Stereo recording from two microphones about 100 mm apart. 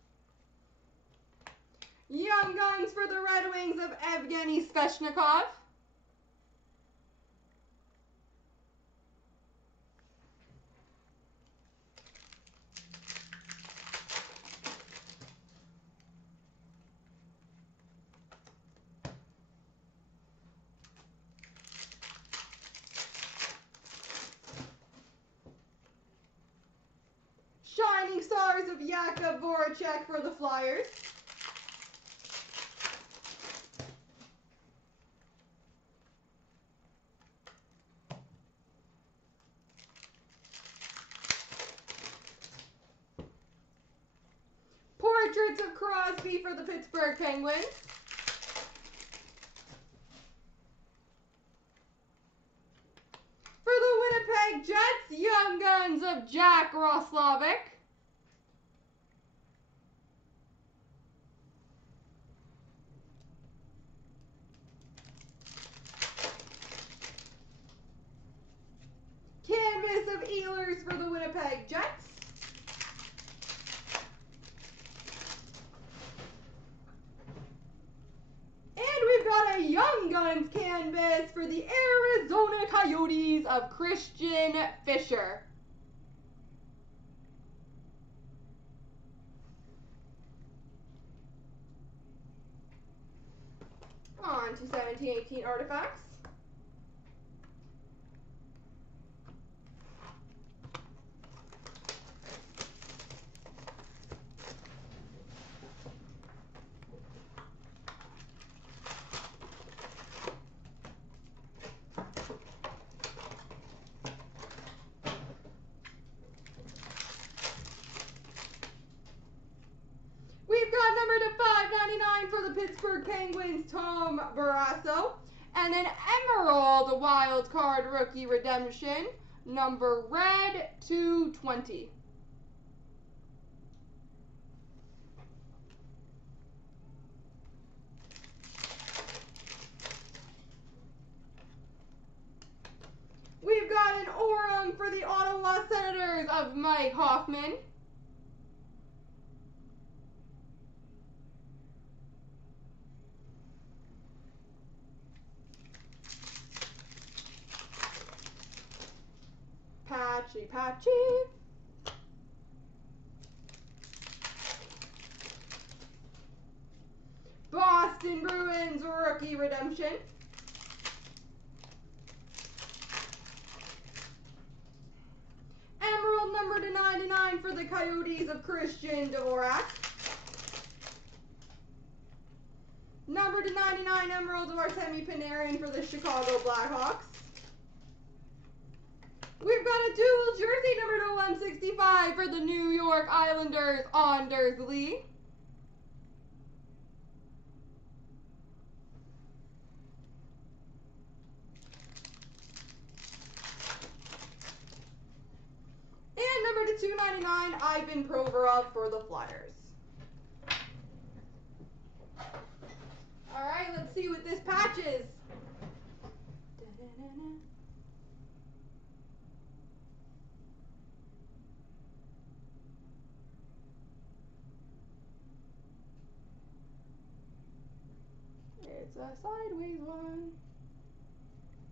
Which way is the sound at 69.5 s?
35° right (ahead or behind).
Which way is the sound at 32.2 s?
20° right (ahead or behind).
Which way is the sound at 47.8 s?
20° right (ahead or behind).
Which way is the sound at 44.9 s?
30° right (ahead or behind).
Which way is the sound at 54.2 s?
30° right (ahead or behind).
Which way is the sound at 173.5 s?
20° right (ahead or behind).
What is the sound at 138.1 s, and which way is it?
Crushing, 20° right (ahead or behind).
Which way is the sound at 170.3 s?
20° right (ahead or behind).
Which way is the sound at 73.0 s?
20° right (ahead or behind).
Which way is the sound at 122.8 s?
35° right (ahead or behind).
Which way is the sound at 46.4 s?
30° right (ahead or behind).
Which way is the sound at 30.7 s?
15° right (ahead or behind).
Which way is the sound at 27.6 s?
35° right (ahead or behind).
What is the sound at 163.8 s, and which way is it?
Typing, 15° right (ahead or behind).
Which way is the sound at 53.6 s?
30° right (ahead or behind).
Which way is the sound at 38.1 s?
15° right (ahead or behind).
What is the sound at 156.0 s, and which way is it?
Typewriter, 20° right (ahead or behind).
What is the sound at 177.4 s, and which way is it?
Speech, 30° right (ahead or behind).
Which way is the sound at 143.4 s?
30° right (ahead or behind).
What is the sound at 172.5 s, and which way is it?
Typewriter, 20° right (ahead or behind).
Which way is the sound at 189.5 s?
30° right (ahead or behind).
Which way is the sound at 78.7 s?
40° right (ahead or behind).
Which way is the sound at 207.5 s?
35° right (ahead or behind).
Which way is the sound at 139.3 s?
15° right (ahead or behind).